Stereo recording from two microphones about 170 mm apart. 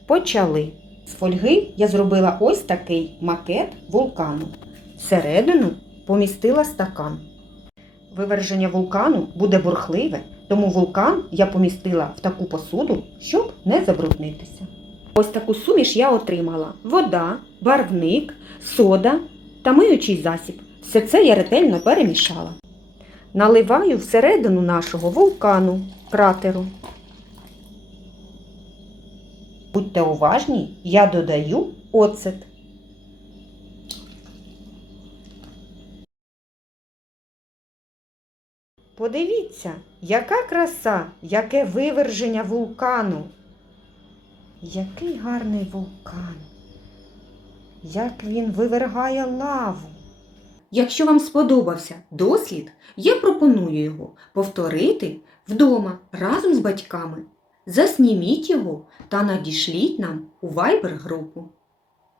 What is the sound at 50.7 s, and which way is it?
Speech, centre (ahead or behind).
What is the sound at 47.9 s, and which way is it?
Speech, 20° right (ahead or behind).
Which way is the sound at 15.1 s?
10° right (ahead or behind).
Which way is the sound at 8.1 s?
25° right (ahead or behind).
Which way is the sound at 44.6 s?
10° right (ahead or behind).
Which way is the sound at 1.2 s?
35° right (ahead or behind).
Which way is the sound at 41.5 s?
10° right (ahead or behind).